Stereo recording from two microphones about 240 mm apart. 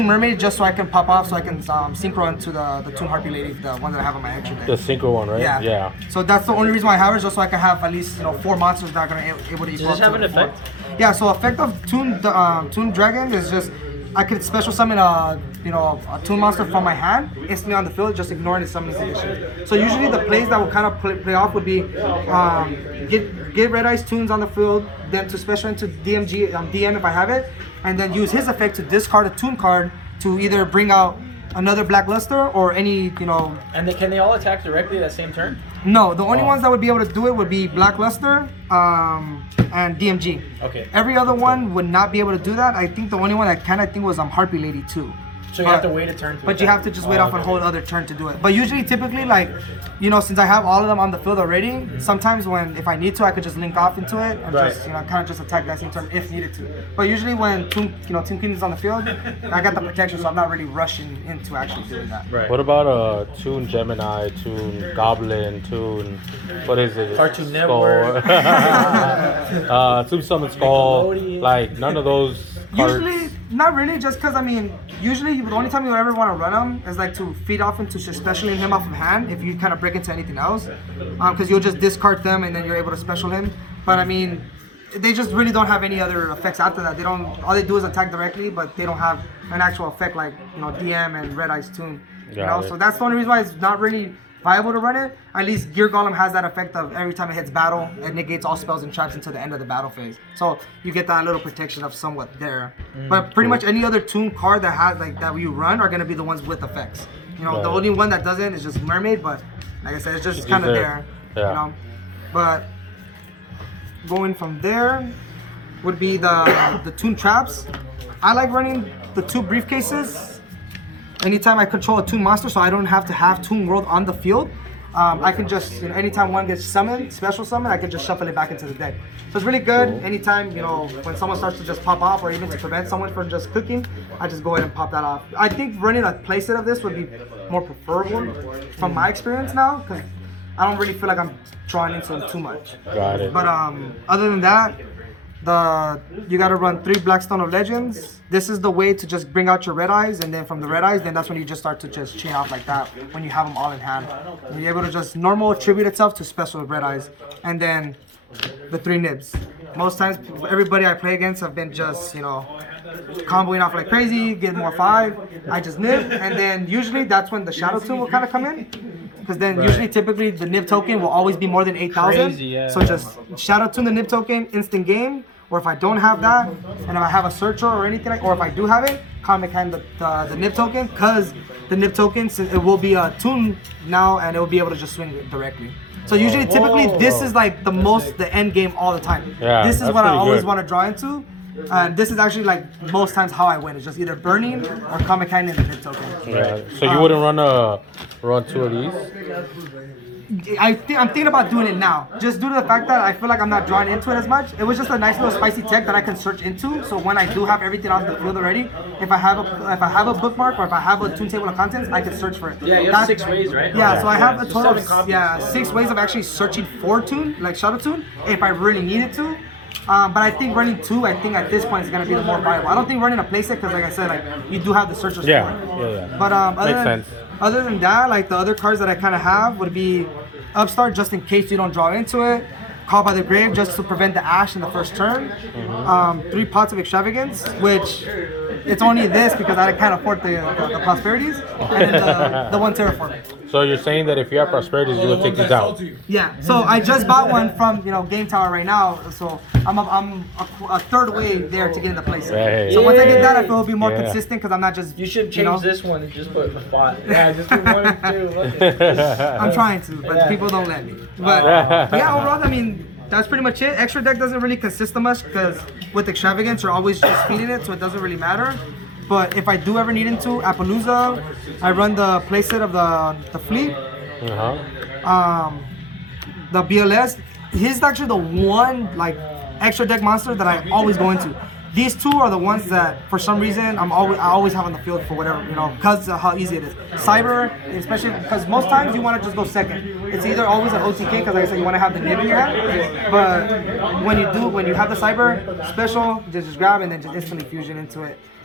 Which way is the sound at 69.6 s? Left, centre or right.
Right.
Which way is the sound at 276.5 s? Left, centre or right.
Centre.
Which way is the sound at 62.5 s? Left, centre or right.
Centre.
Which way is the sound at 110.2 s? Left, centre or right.
Right.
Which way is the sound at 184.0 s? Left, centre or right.
Centre.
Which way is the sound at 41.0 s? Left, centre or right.
Centre.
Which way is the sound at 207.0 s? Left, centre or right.
Centre.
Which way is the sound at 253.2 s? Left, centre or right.
Centre.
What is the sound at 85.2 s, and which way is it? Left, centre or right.
Speech, centre.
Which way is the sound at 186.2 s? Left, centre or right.
Centre.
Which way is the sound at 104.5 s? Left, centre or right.
Right.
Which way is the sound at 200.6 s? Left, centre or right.
Right.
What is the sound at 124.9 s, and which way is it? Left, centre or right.
Speech, centre.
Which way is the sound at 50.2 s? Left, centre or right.
Centre.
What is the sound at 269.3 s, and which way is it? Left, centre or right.
Speech, centre.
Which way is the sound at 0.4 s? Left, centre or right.
Right.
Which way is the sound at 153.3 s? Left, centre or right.
Centre.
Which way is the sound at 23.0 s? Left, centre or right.
Centre.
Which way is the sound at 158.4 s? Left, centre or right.
Right.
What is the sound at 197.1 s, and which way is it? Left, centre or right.
Speech, centre.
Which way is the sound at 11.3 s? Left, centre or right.
Centre.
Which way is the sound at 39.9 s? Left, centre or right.
Right.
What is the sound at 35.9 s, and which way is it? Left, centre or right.
Speech, right.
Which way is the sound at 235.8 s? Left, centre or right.
Centre.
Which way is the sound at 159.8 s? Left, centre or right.
Centre.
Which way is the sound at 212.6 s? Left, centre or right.
Right.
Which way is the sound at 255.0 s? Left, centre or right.
Right.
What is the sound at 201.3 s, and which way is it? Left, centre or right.
Speech, centre.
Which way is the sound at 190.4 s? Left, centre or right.
Centre.